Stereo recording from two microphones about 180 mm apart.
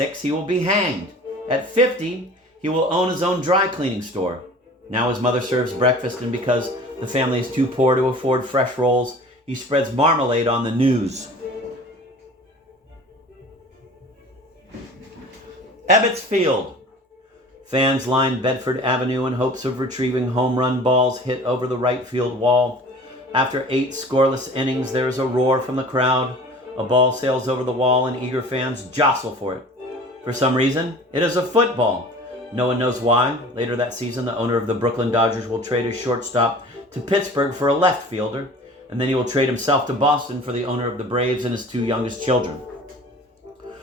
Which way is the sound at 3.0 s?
30° right (ahead or behind).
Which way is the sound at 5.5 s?
30° right (ahead or behind).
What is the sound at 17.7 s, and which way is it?
Speech, 35° right (ahead or behind).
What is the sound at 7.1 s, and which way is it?
Speech, 30° right (ahead or behind).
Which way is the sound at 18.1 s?
25° right (ahead or behind).